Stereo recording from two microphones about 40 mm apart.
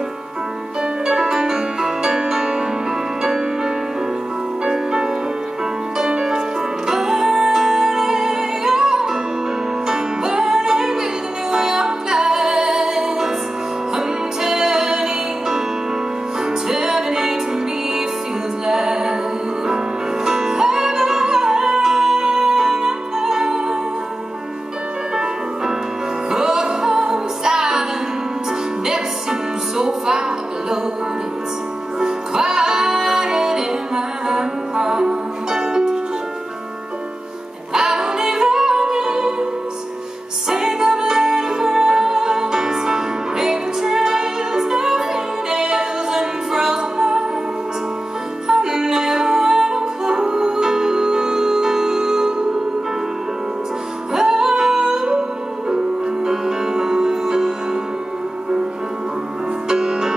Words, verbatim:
So far below, it's quiet in my heart, and I don't even use a single blade across paper trails, no fingernails and frozen lines. I never had a clue. Oh.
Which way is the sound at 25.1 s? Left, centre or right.
Centre.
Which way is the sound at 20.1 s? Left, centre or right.
Centre.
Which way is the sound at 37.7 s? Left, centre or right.
Centre.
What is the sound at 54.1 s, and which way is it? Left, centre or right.
Music, centre.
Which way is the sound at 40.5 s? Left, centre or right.
Centre.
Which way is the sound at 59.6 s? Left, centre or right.
Centre.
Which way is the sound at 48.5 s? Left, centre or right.
Centre.